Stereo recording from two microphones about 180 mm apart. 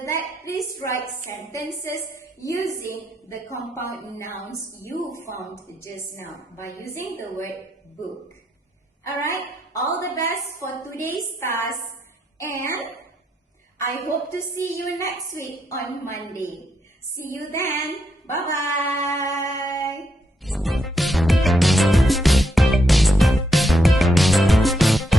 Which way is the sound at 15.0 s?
15° left (ahead or behind).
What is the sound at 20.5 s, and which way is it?
Music, centre (ahead or behind).